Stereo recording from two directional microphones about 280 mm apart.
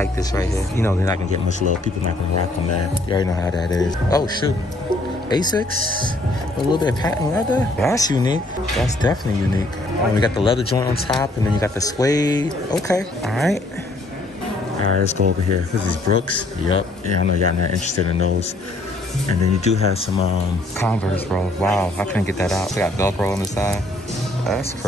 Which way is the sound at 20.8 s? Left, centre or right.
Centre.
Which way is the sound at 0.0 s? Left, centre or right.
Centre.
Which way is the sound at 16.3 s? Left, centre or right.
Centre.